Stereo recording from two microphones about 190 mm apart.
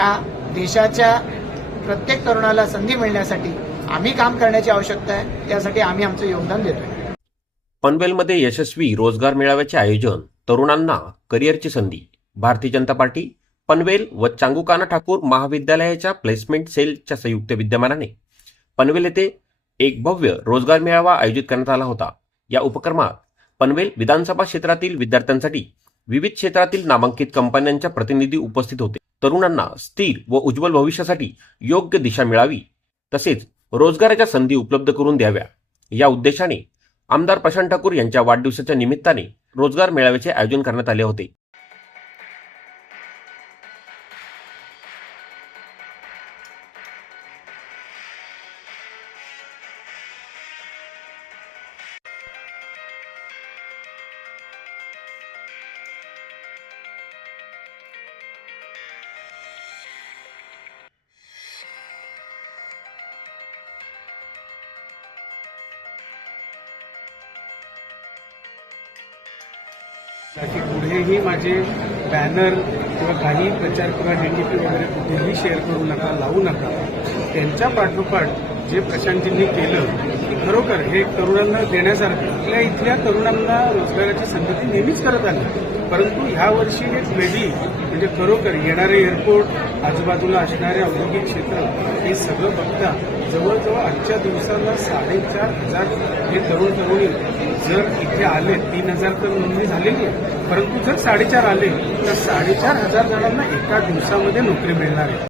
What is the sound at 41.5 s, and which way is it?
Music, 40° left (ahead or behind).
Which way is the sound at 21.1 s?
10° left (ahead or behind).